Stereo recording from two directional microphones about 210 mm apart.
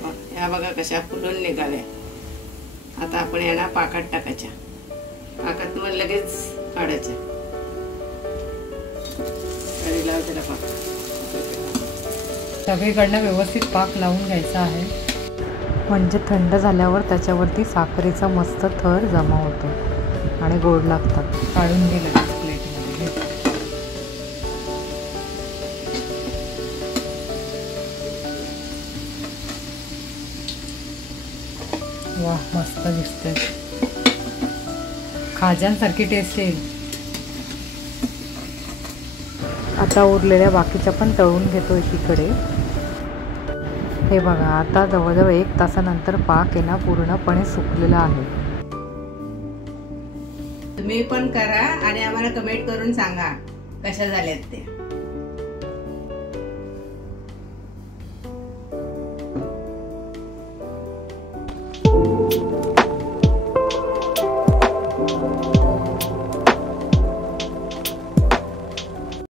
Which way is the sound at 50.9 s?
25° right (ahead or behind).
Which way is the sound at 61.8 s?
Centre (ahead or behind).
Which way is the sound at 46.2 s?
20° left (ahead or behind).